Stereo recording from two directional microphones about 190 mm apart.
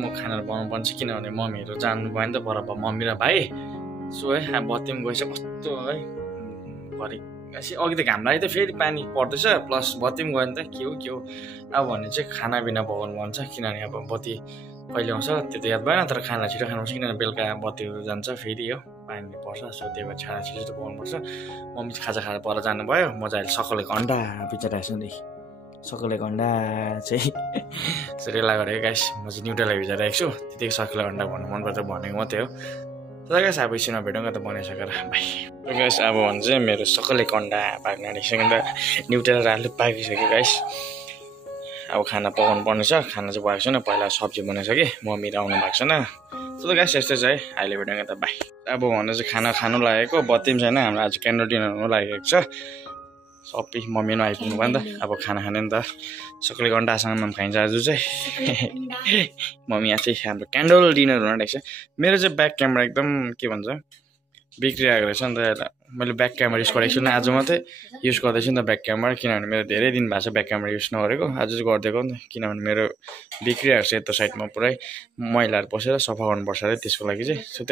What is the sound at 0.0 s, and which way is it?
Speech, centre (ahead or behind).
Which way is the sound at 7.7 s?
10° left (ahead or behind).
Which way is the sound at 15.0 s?
5° left (ahead or behind).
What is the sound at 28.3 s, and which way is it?
Speech, centre (ahead or behind).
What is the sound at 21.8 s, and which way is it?
Speech, 5° left (ahead or behind).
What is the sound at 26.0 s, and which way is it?
Speech, 40° left (ahead or behind).